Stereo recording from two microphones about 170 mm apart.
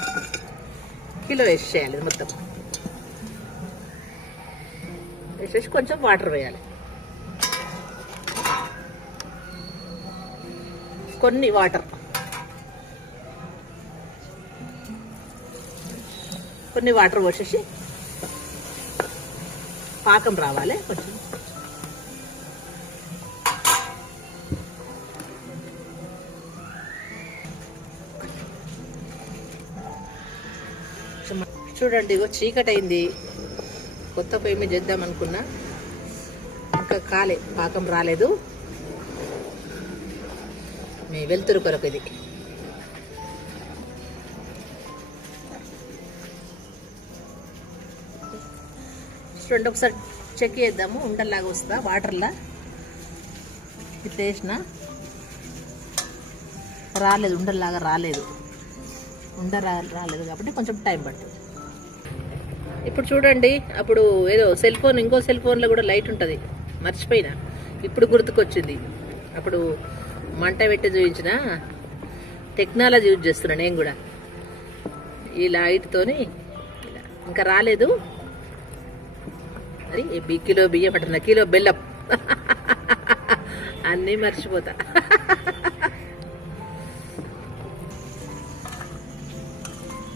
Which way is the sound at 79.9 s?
75° left (ahead or behind).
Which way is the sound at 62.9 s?
55° left (ahead or behind).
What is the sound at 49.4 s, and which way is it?
Speech, 70° left (ahead or behind).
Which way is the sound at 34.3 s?
70° left (ahead or behind).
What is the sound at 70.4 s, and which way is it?
Speech, 70° left (ahead or behind).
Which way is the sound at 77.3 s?
70° left (ahead or behind).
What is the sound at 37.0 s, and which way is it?
Speech, 65° left (ahead or behind).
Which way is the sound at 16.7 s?
70° left (ahead or behind).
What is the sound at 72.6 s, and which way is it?
Speech, 75° left (ahead or behind).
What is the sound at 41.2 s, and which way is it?
Speech, 70° left (ahead or behind).